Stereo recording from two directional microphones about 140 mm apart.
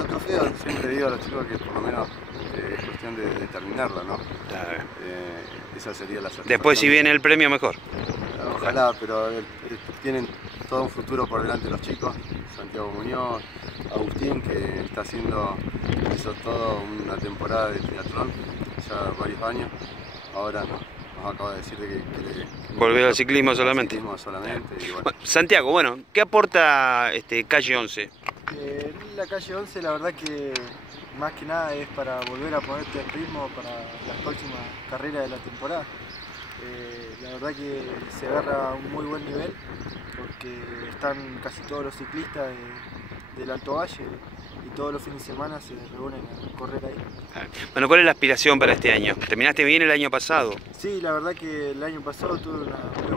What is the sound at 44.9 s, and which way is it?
Speech, 20° left (ahead or behind).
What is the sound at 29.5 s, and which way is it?
Speech, 5° left (ahead or behind).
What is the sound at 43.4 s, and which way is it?
Speech, 15° left (ahead or behind).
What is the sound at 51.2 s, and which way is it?
Speech, centre (ahead or behind).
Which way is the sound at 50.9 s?
15° left (ahead or behind).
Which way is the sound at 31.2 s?
15° left (ahead or behind).